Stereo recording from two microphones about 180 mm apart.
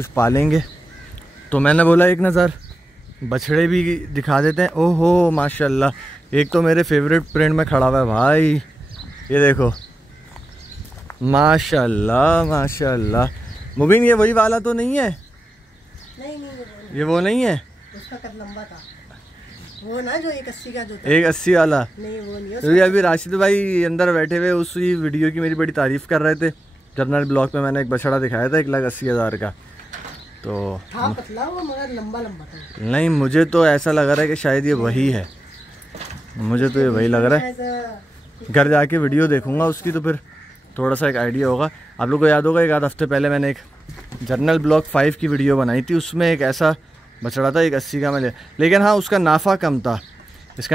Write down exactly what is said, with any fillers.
पालेंगे। तो मैंने बोला एक नज़र बछड़े भी दिखा देते हैं। ओहो माशाल्लाह, एक तो मेरे फेवरेट प्रिंट में खड़ा हुआ है भाई, ये देखो माशाल्लाह माशाल्लाह। मुबीन ये वही वाला तो नहीं है? नहीं नहीं वो नहीं। ये वो नहीं है, उसका कद लंबा था वो ना, जो एक अस्सी का जो था। एक अस्सी वाला नहीं, वो नहीं है। तो अभी राशिद भाई अंदर बैठे हुए उसी वीडियो की मेरी बड़ी तारीफ कर रहे थे। जर्नल ब्लॉक में मैंने एक बछड़ा दिखाया था एक लाख अस्सी हज़ार का, तो था पतला वो मगर लंबा लंबा था। नहीं मुझे तो ऐसा लग रहा है कि शायद ये वही है, मुझे तो ये वही लग रहा है। घर जाके वीडियो देखूंगा उसकी तो फिर थोड़ा सा एक आइडिया होगा। आप लोगों को याद होगा एक आध हफ्ते पहले मैंने एक जर्नल ब्लॉक फाइव की वीडियो बनाई थी, उसमें एक ऐसा बछड़ा था एक अस्सी का मैं ले, लेकिन हाँ उसका नाफा कम था।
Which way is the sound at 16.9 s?
Centre (ahead or behind).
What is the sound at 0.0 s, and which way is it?
Speech, 15° left (ahead or behind).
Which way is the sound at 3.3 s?
Centre (ahead or behind).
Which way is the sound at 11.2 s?
5° right (ahead or behind).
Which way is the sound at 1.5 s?
5° left (ahead or behind).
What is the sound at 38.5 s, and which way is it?
Speech, 5° left (ahead or behind).